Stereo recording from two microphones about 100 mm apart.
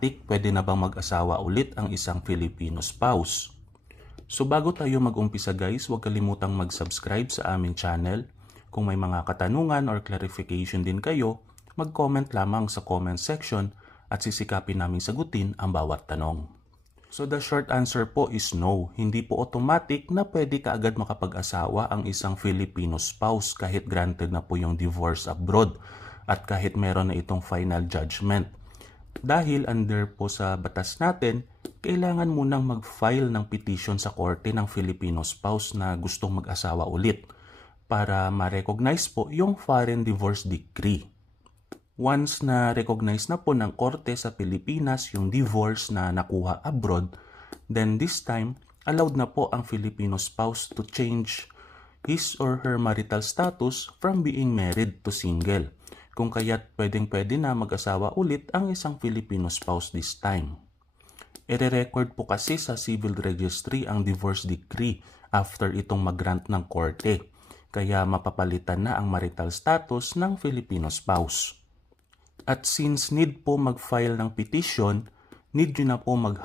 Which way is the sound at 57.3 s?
35° left (ahead or behind).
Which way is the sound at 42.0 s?
20° left (ahead or behind).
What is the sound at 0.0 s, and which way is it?
Speech, 35° left (ahead or behind).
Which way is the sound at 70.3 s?
50° left (ahead or behind).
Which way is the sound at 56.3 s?
25° left (ahead or behind).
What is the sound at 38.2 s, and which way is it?
Speech, 30° left (ahead or behind).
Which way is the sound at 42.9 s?
35° left (ahead or behind).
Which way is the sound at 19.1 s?
30° left (ahead or behind).